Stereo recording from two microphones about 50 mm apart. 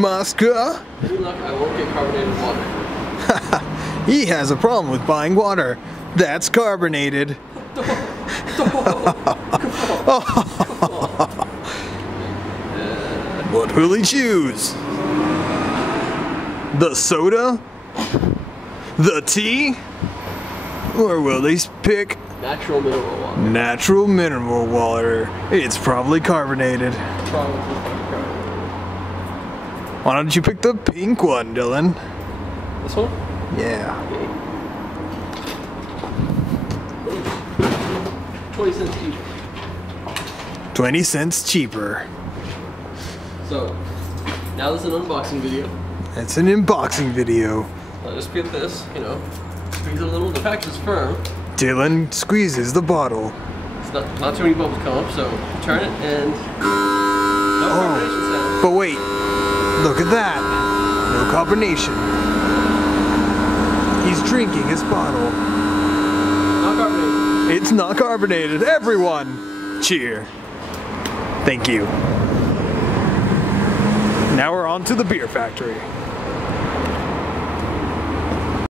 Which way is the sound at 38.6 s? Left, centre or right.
Centre.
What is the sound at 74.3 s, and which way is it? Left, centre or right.
Speech, left.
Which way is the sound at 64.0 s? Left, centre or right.
Centre.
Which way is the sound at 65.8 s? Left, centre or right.
Centre.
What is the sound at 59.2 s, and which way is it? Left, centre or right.
Hum, centre.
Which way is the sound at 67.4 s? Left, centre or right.
Left.